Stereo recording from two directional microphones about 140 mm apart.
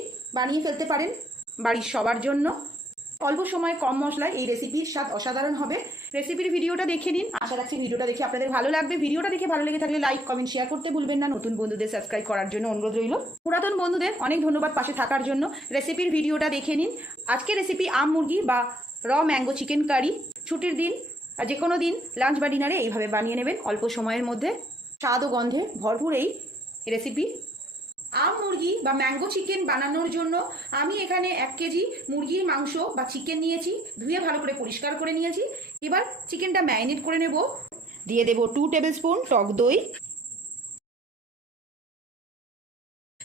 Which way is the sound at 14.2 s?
15° right (ahead or behind).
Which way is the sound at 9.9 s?
5° right (ahead or behind).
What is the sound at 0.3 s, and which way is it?
A woman's voice, 30° right (ahead or behind).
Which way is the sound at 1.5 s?
Centre (ahead or behind).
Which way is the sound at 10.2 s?
25° right (ahead or behind).